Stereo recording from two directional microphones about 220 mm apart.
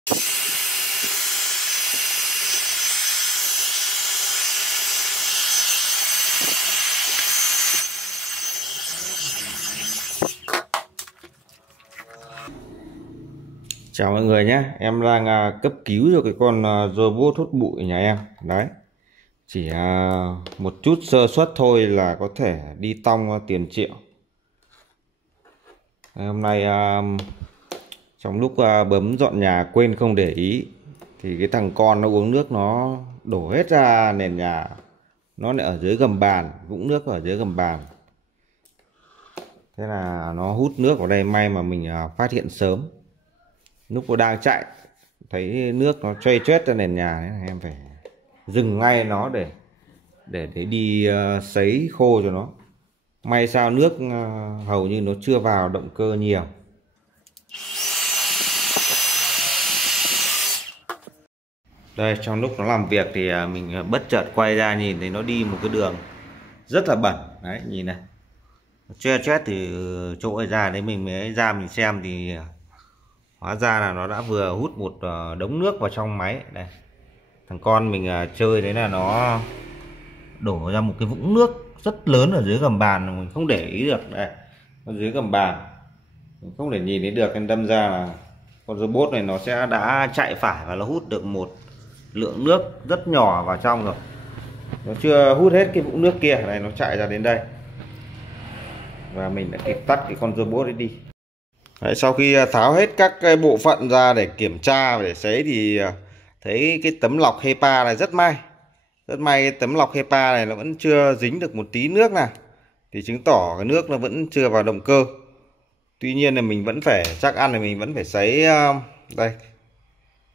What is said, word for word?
Chào mọi người nhé, em đang uh, cấp cứu cho cái con uh, robot hút bụi nhà em. Đấy, chỉ uh, một chút sơ suất thôi là có thể đi tong uh, tiền triệu. Đấy, hôm nay uh, trong lúc uh, bấm dọn nhà quên không để ý thì cái thằng con nó uống nước, nó đổ hết ra nền nhà. Nó lại ở dưới gầm bàn, vũng nước ở dưới gầm bàn. Thế là nó hút nước vào đây, may mà mình uh, phát hiện sớm. Lúc nó đang chạy thấy nước nó choay choét ra nền nhà đấy, em phải dừng ngay nó để để để đi uh, sấy khô cho nó. May sao nước uh, hầu như nó chưa vào động cơ nhiều. Đây, trong lúc nó làm việc thì uh, mình bất chợt quay ra nhìn thấy nó đi một cái đường rất là bẩn. Đấy, nhìn này, choay choét từ chỗ ấy ra đấy, mình mới ra mình xem thì hóa ra là nó đã vừa hút một đống nước vào trong máy. Đây, thằng con mình chơi đấy là nó đổ ra một cái vũng nước rất lớn ở dưới gầm bàn, mình không để ý được. Đây, ở dưới gầm bàn mình không thể nhìn thấy được, nên đâm ra là con robot này nó sẽ đã chạy phải và nó hút được một lượng nước rất nhỏ vào trong rồi. Nó chưa hút hết cái vũng nước kia, này nó chạy ra đến đây và mình đã kịp tắt cái con robot ấy đi. Đấy, sau khi tháo hết các cái bộ phận ra để kiểm tra để sấy thì thấy cái tấm lọc HEPA này rất may. Rất may cái tấm lọc HEPA này nó vẫn chưa dính được một tí nước nào, thì chứng tỏ cái nước nó vẫn chưa vào động cơ. Tuy nhiên là mình vẫn phải chắc ăn, là mình vẫn phải sấy đây.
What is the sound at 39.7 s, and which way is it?
Speech, 15° right (ahead or behind).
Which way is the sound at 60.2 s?
Centre (ahead or behind).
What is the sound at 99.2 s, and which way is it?
A man's voice, 10° left (ahead or behind).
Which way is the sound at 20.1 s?
30° right (ahead or behind).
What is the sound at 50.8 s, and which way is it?
A man's voice, 35° right (ahead or behind).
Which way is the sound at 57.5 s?
Centre (ahead or behind).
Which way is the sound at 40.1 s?
20° right (ahead or behind).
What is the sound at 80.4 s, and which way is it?
A man's voice, centre (ahead or behind).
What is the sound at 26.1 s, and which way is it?
Speech, 25° right (ahead or behind).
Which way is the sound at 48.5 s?
25° right (ahead or behind).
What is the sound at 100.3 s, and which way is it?
A man's voice, 10° left (ahead or behind).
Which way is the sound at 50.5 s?
20° right (ahead or behind).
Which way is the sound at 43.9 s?
30° right (ahead or behind).